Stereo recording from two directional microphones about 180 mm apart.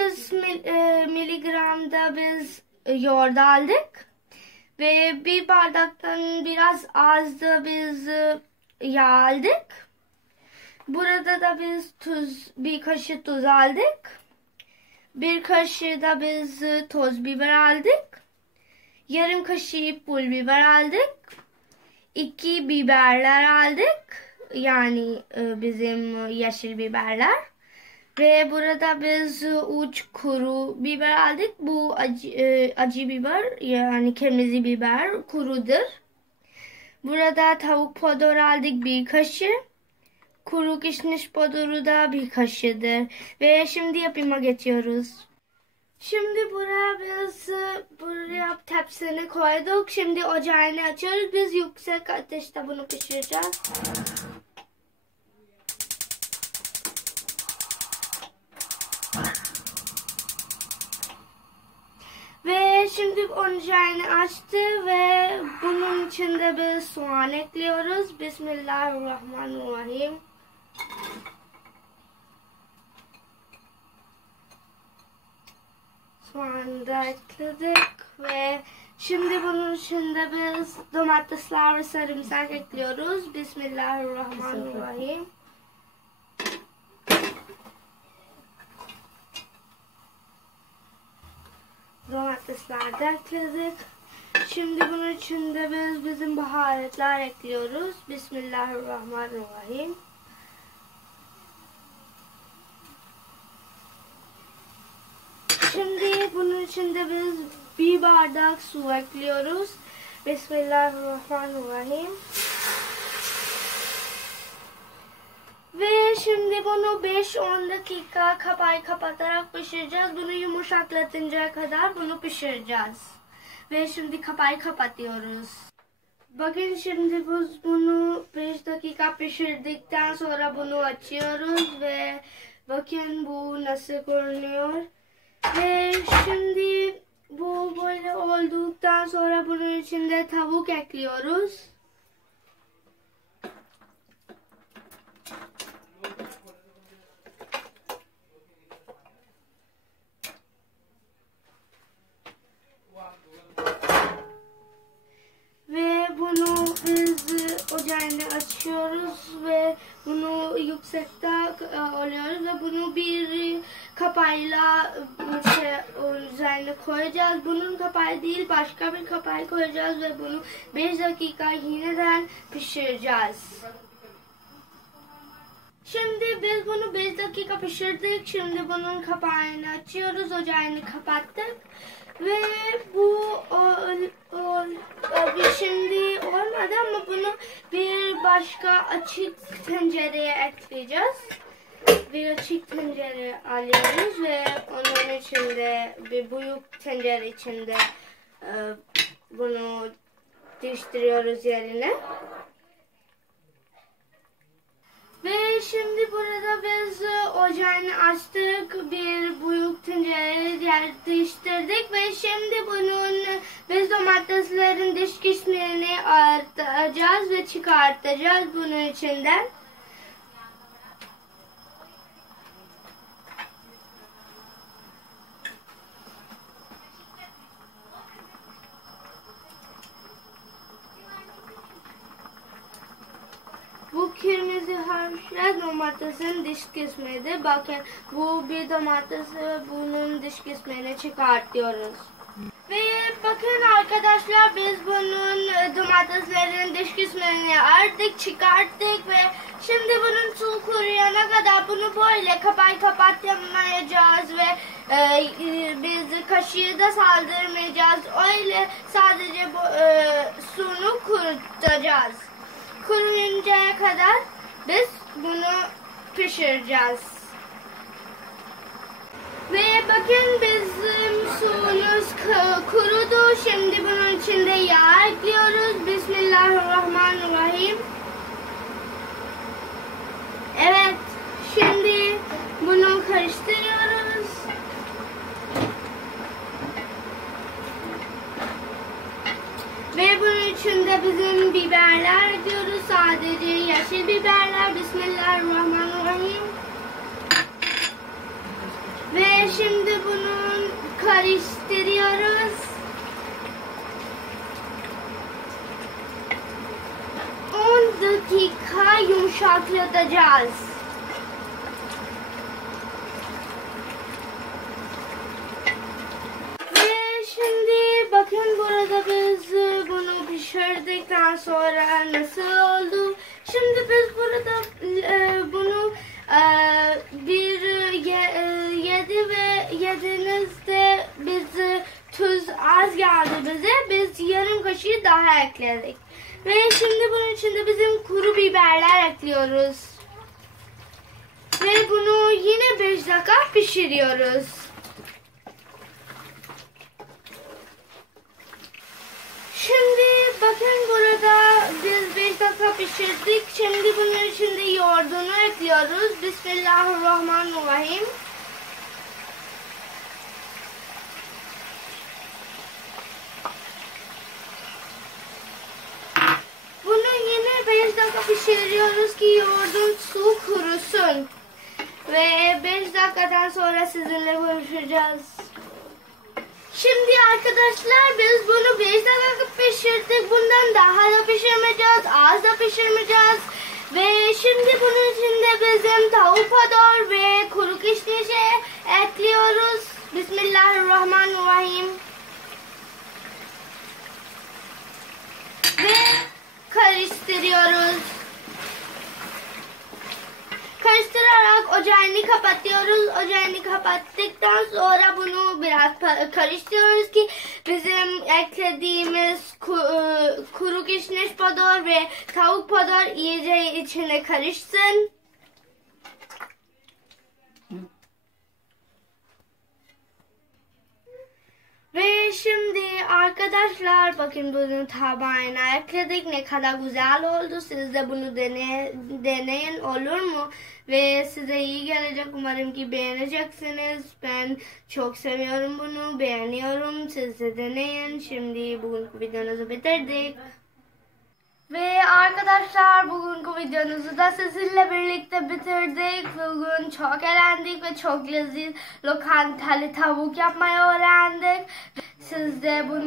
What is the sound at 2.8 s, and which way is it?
Speech, 60° right (ahead or behind).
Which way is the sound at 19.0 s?
55° right (ahead or behind).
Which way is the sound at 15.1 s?
60° right (ahead or behind).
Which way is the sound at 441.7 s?
Centre (ahead or behind).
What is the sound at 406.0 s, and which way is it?
A woman's voice, 40° right (ahead or behind).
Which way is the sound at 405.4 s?
55° right (ahead or behind).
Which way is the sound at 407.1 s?
35° right (ahead or behind).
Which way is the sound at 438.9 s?
35° right (ahead or behind).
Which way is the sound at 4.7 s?
55° right (ahead or behind).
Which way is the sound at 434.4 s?
50° right (ahead or behind).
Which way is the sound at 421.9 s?
55° right (ahead or behind).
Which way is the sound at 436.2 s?
Centre (ahead or behind).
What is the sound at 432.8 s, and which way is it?
A woman's voice, 55° right (ahead or behind).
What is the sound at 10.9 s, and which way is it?
Speech, 60° right (ahead or behind).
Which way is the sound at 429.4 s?
50° right (ahead or behind).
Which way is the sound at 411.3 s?
45° right (ahead or behind).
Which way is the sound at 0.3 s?
60° right (ahead or behind).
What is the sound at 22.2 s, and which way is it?
Speech, 55° right (ahead or behind).